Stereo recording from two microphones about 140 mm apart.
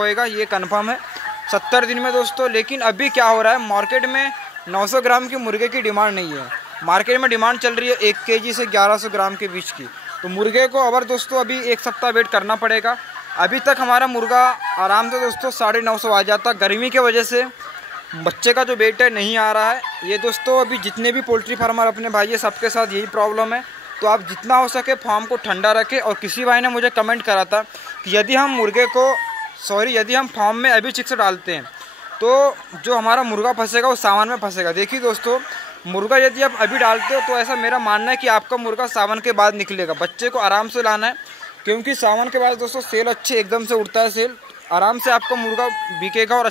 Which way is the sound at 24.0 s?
25° right (ahead or behind).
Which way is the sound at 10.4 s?
40° right (ahead or behind).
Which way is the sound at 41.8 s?
60° right (ahead or behind).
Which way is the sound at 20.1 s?
10° right (ahead or behind).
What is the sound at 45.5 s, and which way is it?
Speech, centre (ahead or behind).